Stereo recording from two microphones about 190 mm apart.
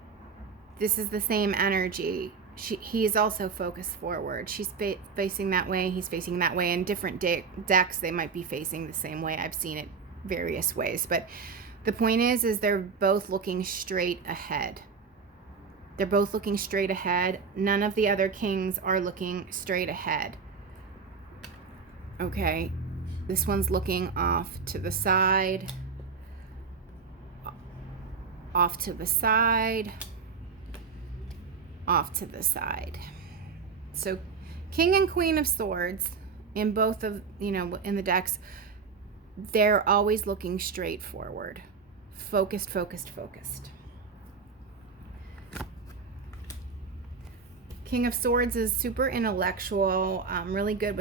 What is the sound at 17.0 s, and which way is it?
Speech, 45° right (ahead or behind).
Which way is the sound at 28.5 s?
50° right (ahead or behind).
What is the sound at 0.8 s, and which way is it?
Speech, 50° right (ahead or behind).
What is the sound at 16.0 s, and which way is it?
Speech, 50° right (ahead or behind).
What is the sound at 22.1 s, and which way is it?
Speech, 50° right (ahead or behind).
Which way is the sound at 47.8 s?
50° right (ahead or behind).